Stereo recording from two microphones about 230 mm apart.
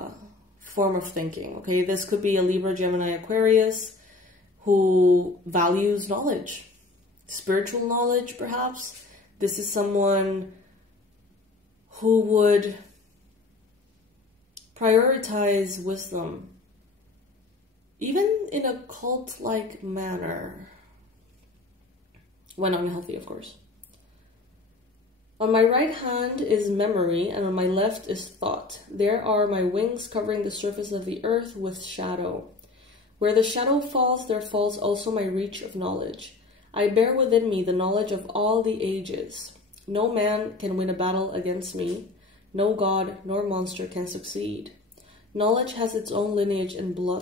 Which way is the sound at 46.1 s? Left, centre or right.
Right.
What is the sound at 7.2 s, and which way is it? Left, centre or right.
A woman's voice, right.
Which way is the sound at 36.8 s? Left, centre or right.
Right.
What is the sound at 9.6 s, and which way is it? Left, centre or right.
A woman's voice, right.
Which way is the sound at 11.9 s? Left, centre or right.
Right.